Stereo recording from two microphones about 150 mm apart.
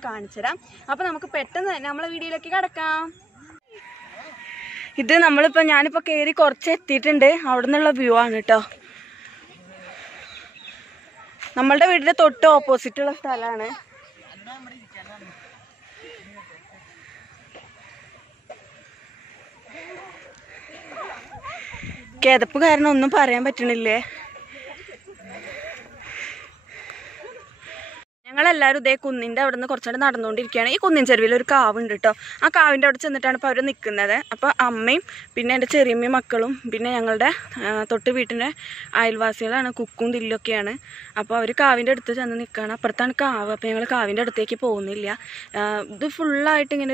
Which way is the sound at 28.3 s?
5° left (ahead or behind).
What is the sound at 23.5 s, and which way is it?
Speech, 5° left (ahead or behind).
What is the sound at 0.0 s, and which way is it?
Speech, 5° left (ahead or behind).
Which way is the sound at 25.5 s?
10° left (ahead or behind).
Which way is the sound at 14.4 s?
25° left (ahead or behind).